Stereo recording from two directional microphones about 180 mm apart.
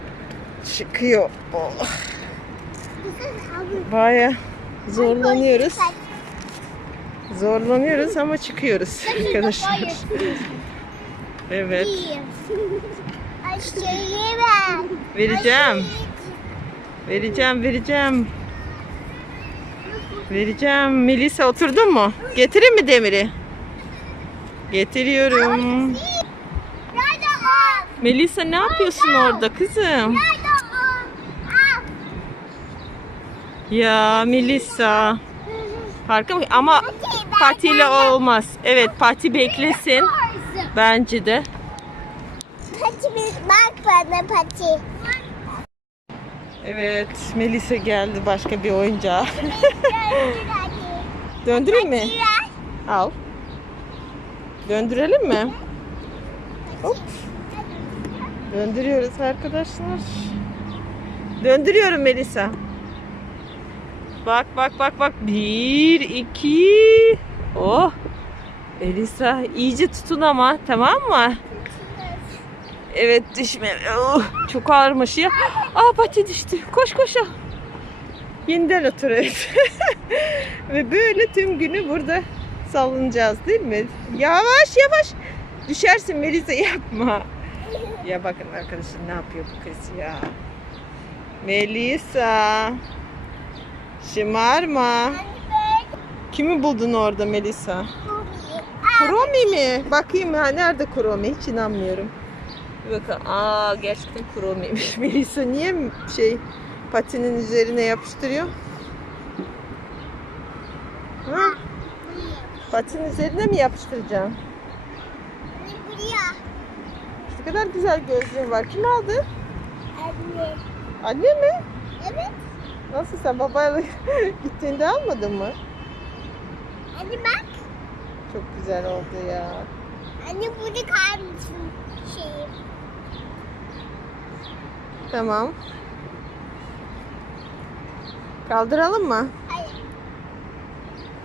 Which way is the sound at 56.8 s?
20° left (ahead or behind).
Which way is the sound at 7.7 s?
5° left (ahead or behind).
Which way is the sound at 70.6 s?
10° right (ahead or behind).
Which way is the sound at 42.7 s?
30° left (ahead or behind).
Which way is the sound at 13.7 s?
5° left (ahead or behind).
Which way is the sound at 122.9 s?
5° right (ahead or behind).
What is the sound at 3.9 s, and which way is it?
Speech, 10° left (ahead or behind).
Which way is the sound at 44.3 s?
30° left (ahead or behind).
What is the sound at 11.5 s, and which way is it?
Speech, centre (ahead or behind).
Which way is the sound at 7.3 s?
20° left (ahead or behind).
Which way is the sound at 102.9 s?
Centre (ahead or behind).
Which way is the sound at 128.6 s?
5° right (ahead or behind).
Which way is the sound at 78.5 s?
10° right (ahead or behind).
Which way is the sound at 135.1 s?
Centre (ahead or behind).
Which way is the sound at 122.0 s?
5° left (ahead or behind).